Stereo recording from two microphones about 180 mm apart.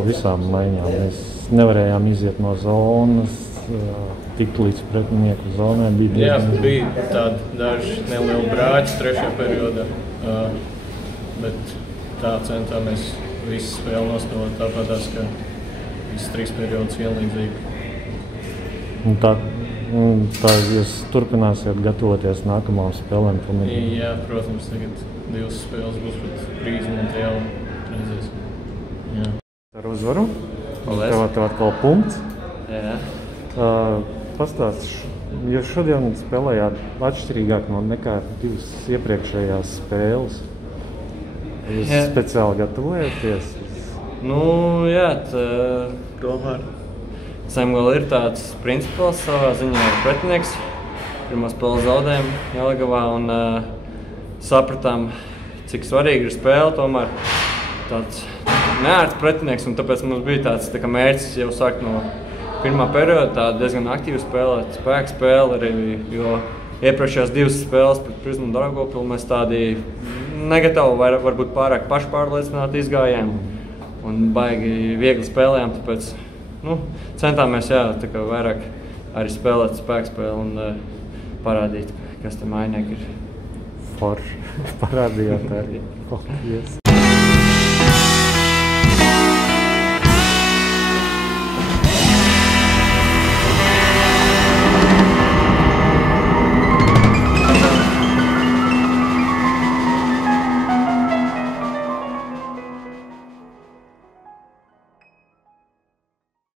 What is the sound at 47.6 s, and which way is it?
Speech, centre (ahead or behind).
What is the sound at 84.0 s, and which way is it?
Speech, 15° right (ahead or behind).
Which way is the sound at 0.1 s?
30° right (ahead or behind).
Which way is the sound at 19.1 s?
30° right (ahead or behind).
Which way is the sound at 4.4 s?
30° right (ahead or behind).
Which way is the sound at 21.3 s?
25° right (ahead or behind).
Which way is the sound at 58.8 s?
Centre (ahead or behind).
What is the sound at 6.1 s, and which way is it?
A man's voice, centre (ahead or behind).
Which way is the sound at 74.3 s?
Centre (ahead or behind).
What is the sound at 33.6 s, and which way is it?
A man's voice, 20° right (ahead or behind).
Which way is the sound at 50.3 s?
Centre (ahead or behind).